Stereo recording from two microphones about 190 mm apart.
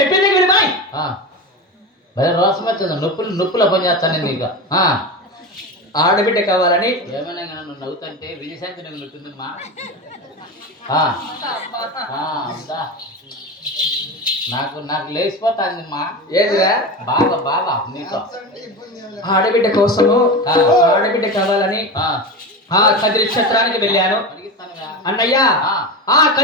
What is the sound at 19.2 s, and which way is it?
Speech, 20° left (ahead or behind).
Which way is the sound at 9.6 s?
35° left (ahead or behind).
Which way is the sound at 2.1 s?
20° left (ahead or behind).